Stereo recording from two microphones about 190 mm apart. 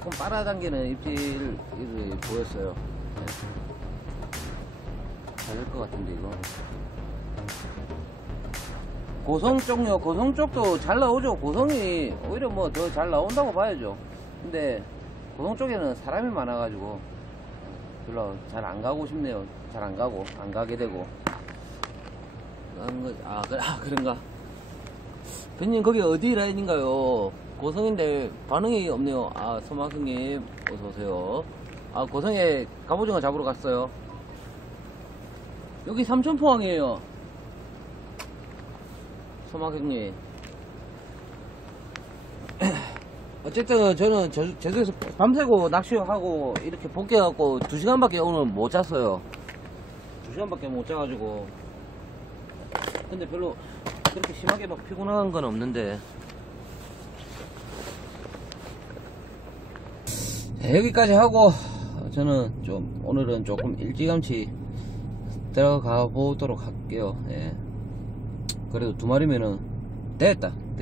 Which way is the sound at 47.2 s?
20° right (ahead or behind).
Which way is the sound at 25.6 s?
25° right (ahead or behind).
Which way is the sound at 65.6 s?
25° right (ahead or behind).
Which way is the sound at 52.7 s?
25° right (ahead or behind).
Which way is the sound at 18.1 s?
20° right (ahead or behind).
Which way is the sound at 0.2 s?
15° right (ahead or behind).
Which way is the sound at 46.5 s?
20° right (ahead or behind).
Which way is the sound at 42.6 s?
20° right (ahead or behind).